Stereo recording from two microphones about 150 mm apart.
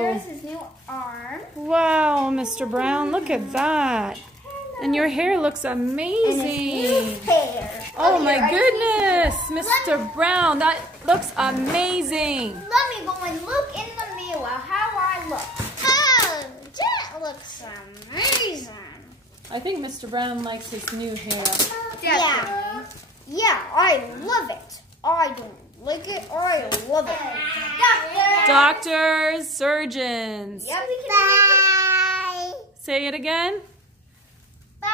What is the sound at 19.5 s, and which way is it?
A woman's voice, 30° right (ahead or behind).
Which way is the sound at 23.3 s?
25° left (ahead or behind).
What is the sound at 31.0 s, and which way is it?
Babbling, 15° right (ahead or behind).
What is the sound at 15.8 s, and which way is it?
Music, 25° left (ahead or behind).